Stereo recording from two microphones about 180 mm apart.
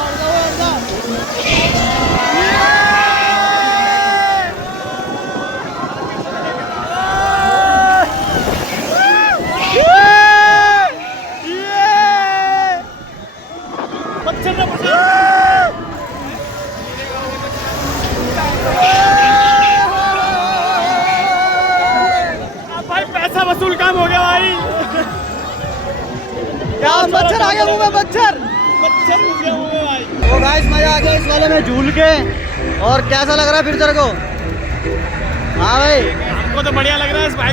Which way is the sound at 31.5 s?
5° right (ahead or behind).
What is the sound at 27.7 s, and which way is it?
Speech, 5° left (ahead or behind).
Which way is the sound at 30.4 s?
15° right (ahead or behind).